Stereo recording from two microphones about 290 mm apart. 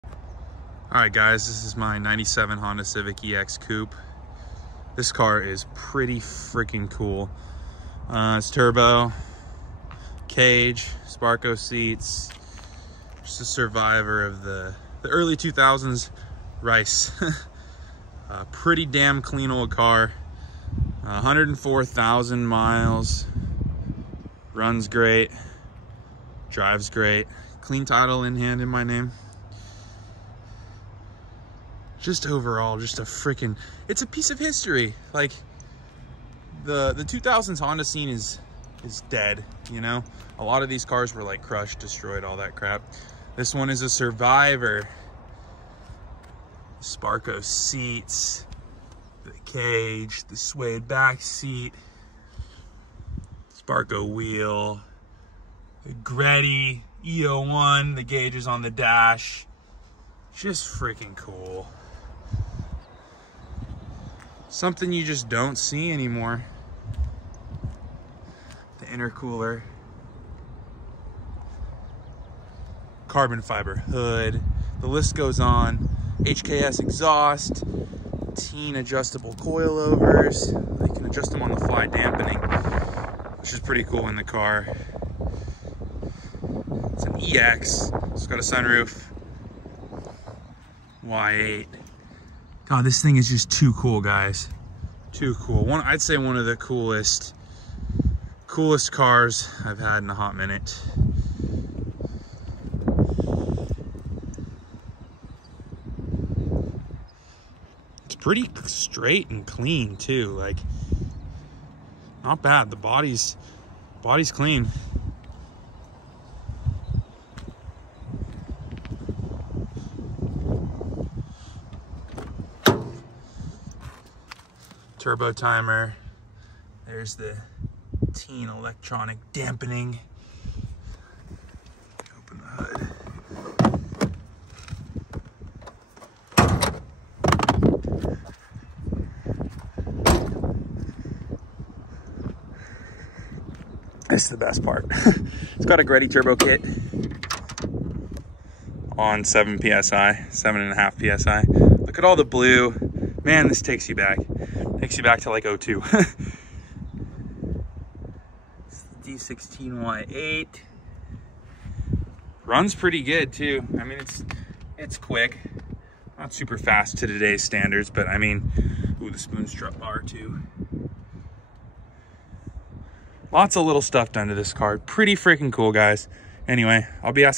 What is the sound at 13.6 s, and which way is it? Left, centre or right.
Speech, centre.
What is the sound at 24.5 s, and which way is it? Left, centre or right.
Speech, centre.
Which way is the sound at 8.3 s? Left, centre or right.
Centre.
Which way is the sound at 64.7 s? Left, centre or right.
Centre.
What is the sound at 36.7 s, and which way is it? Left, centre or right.
Speech, centre.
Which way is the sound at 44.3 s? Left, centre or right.
Centre.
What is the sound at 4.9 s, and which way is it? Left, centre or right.
Speech, centre.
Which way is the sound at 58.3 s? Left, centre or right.
Centre.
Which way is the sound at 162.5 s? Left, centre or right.
Centre.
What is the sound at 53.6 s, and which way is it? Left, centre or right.
Speech, centre.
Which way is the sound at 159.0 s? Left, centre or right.
Centre.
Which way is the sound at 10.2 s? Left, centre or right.
Centre.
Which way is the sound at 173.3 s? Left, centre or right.
Centre.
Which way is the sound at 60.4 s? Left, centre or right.
Centre.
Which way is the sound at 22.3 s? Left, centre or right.
Centre.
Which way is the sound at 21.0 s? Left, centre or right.
Centre.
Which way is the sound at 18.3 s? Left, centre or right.
Centre.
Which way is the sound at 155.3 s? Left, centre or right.
Centre.